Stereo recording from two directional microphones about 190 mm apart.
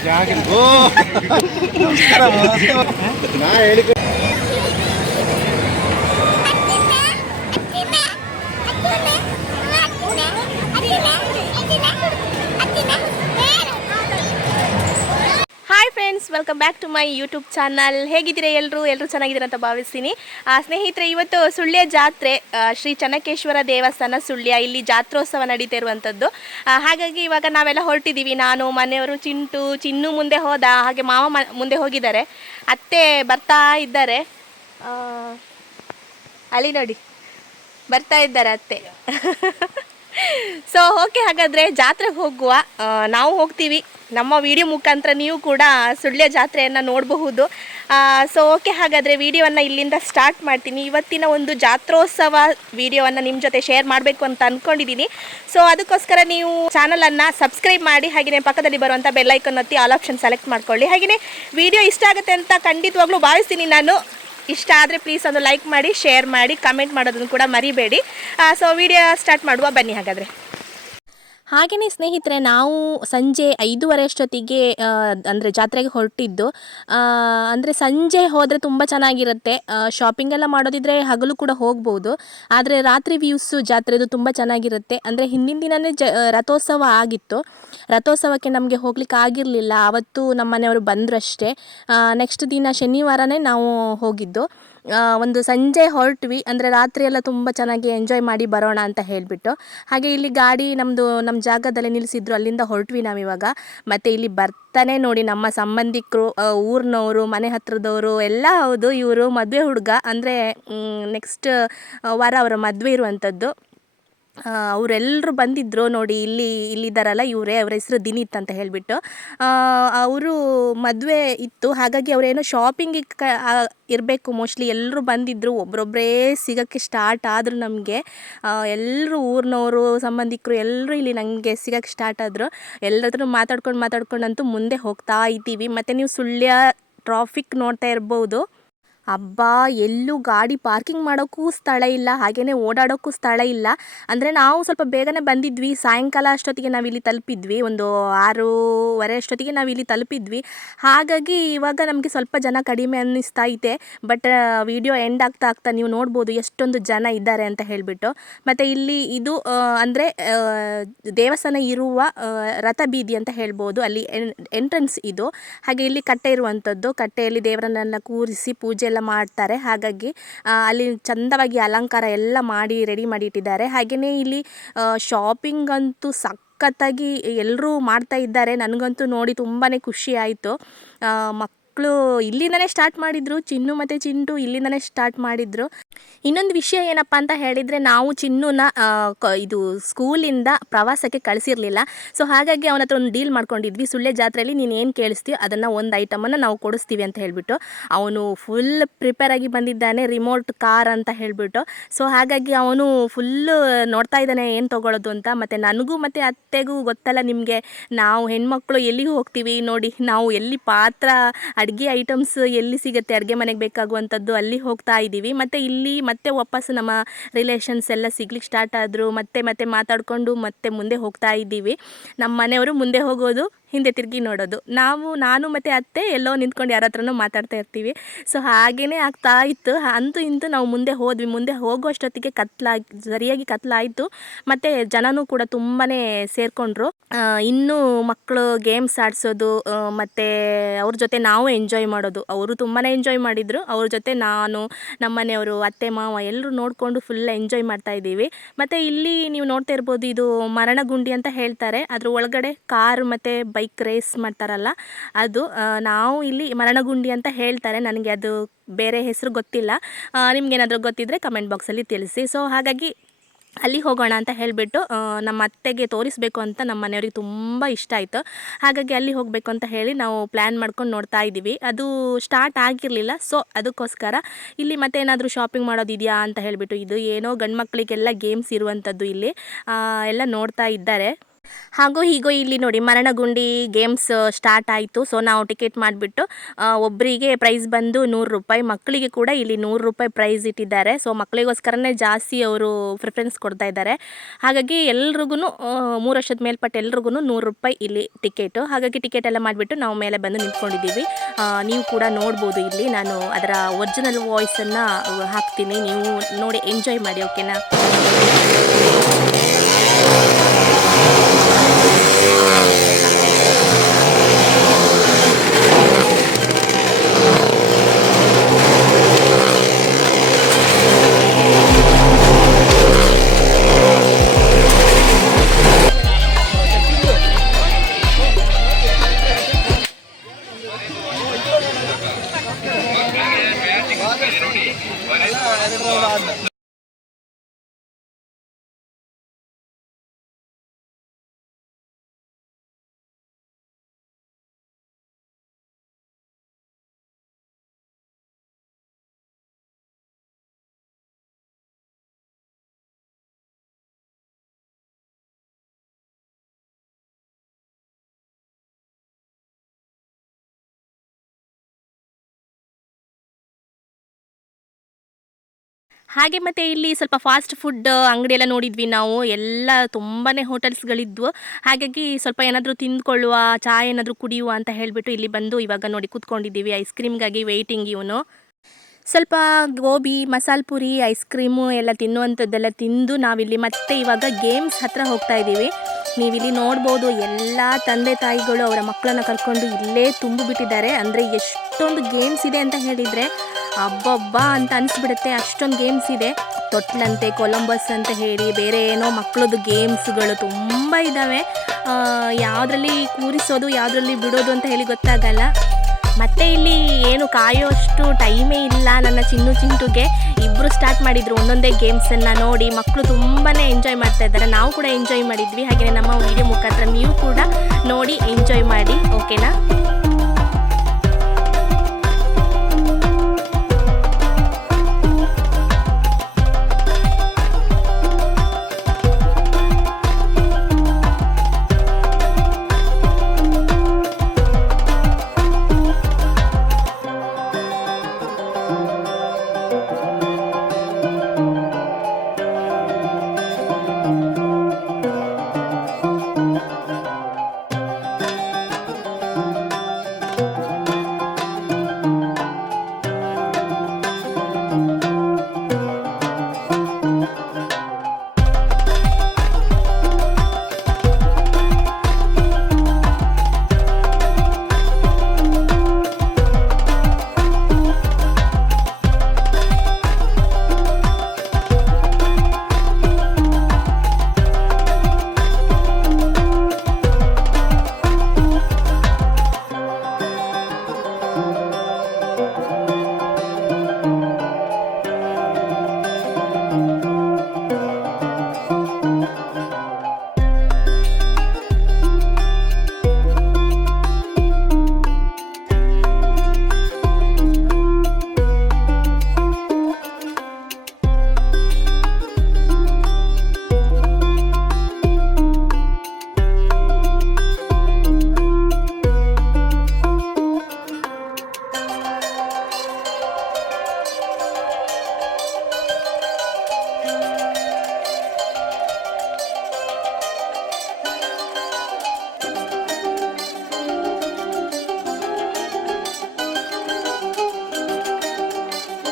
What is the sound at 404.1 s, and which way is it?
Music, centre (ahead or behind).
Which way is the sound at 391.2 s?
10° left (ahead or behind).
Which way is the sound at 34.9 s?
20° left (ahead or behind).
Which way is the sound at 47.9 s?
Centre (ahead or behind).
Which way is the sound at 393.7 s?
Centre (ahead or behind).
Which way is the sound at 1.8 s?
5° right (ahead or behind).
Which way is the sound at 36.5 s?
15° left (ahead or behind).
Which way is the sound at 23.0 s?
5° left (ahead or behind).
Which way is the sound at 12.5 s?
Centre (ahead or behind).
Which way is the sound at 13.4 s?
Centre (ahead or behind).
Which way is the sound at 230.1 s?
10° left (ahead or behind).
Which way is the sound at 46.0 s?
Centre (ahead or behind).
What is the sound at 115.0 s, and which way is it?
A woman's voice, 10° left (ahead or behind).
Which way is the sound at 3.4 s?
40° left (ahead or behind).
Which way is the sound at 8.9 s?
10° left (ahead or behind).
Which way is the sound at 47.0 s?
15° left (ahead or behind).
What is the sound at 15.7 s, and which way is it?
A woman's voice, 5° left (ahead or behind).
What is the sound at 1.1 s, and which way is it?
Speech, 25° right (ahead or behind).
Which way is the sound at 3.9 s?
50° left (ahead or behind).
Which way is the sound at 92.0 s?
25° left (ahead or behind).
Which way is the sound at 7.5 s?
Centre (ahead or behind).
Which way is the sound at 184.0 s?
15° left (ahead or behind).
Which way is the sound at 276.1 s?
10° left (ahead or behind).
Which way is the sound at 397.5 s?
Centre (ahead or behind).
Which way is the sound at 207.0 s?
10° left (ahead or behind).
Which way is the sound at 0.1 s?
45° right (ahead or behind).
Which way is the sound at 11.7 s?
5° left (ahead or behind).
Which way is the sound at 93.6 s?
10° left (ahead or behind).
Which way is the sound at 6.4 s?
5° left (ahead or behind).